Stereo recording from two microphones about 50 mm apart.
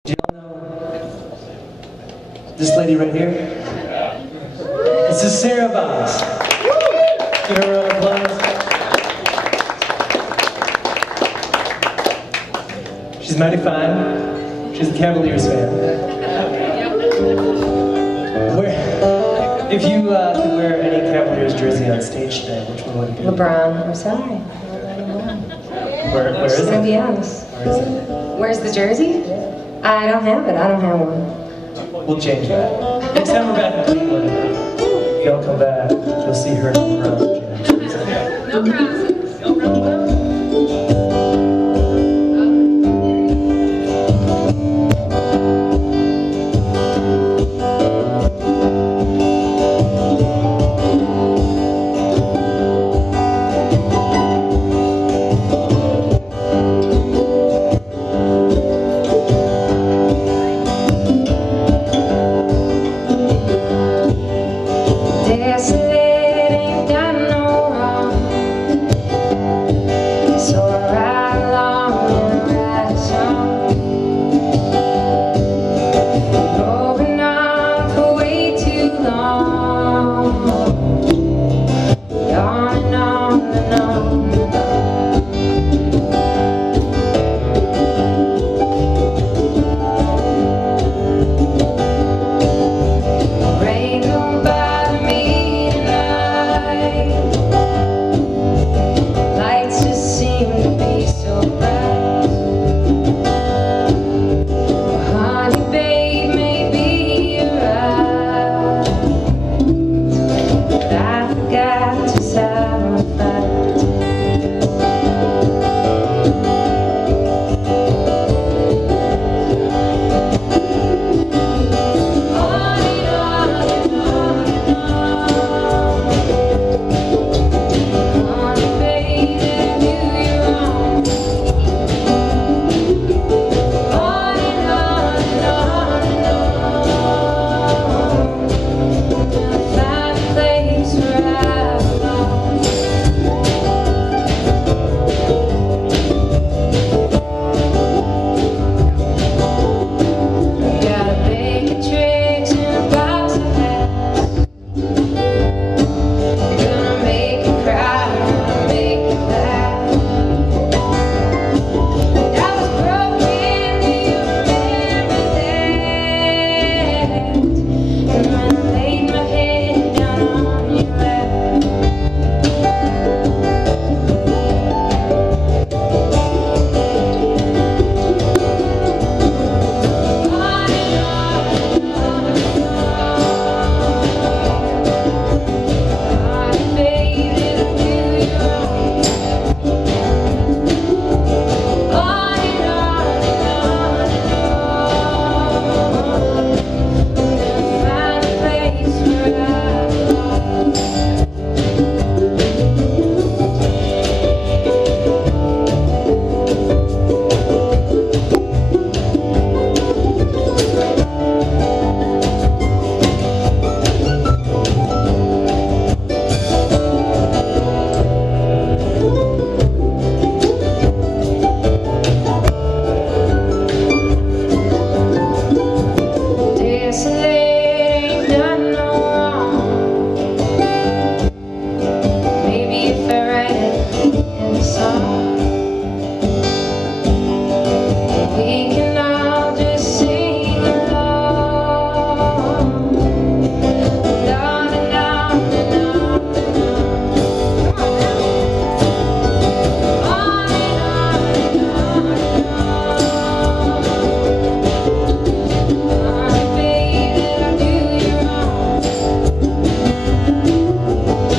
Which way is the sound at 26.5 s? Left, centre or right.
Centre.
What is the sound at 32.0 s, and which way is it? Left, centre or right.
Music, centre.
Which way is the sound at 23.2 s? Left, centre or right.
Centre.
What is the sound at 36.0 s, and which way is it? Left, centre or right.
Music, centre.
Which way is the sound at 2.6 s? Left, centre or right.
Centre.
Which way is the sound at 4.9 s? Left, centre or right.
Centre.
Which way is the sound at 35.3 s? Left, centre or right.
Centre.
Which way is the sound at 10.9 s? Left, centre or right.
Centre.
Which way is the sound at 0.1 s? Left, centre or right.
Centre.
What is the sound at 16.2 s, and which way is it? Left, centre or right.
Music, centre.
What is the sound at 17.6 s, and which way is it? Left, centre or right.
Music, centre.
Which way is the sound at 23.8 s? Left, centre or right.
Centre.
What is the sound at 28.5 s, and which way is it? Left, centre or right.
A woman's voice, centre.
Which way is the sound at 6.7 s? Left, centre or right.
Centre.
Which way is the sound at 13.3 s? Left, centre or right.
Centre.